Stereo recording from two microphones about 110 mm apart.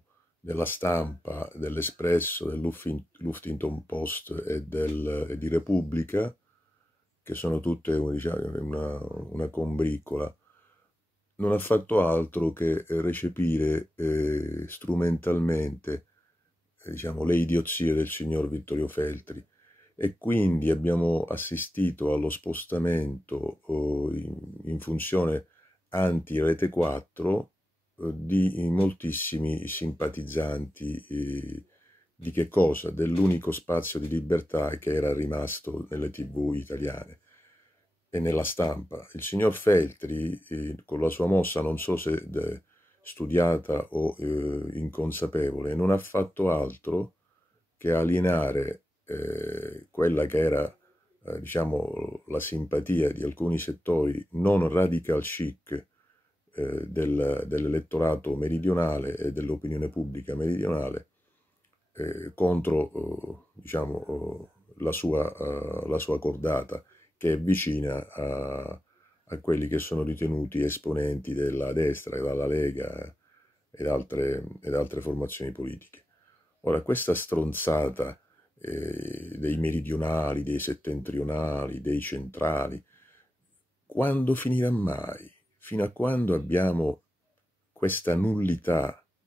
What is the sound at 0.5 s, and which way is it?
Speech, 20° left (ahead or behind).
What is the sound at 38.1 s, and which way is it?
Speech, 20° left (ahead or behind).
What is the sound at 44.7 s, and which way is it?
Speech, 20° left (ahead or behind).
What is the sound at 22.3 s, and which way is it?
Speech, 15° left (ahead or behind).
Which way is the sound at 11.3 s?
15° left (ahead or behind).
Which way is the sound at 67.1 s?
20° left (ahead or behind).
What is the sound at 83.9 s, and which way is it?
Speech, 15° left (ahead or behind).